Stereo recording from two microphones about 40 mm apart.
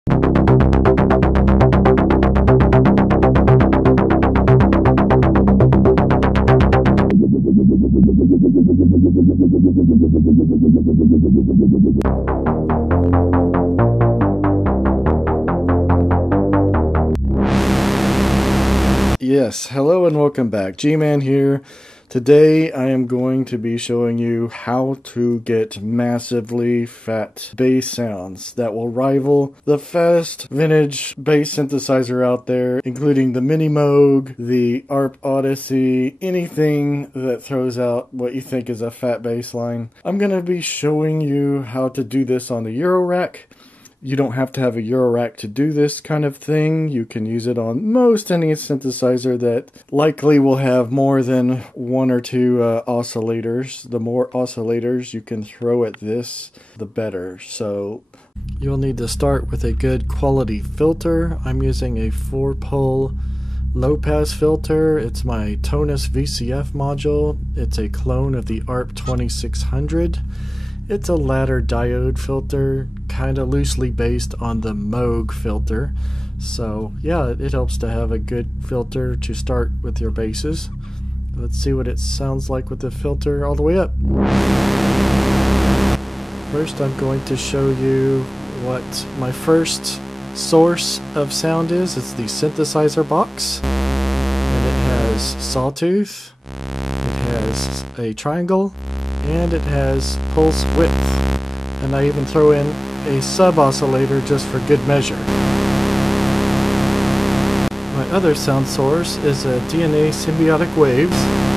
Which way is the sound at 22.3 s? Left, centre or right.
Centre.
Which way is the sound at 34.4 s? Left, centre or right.
Left.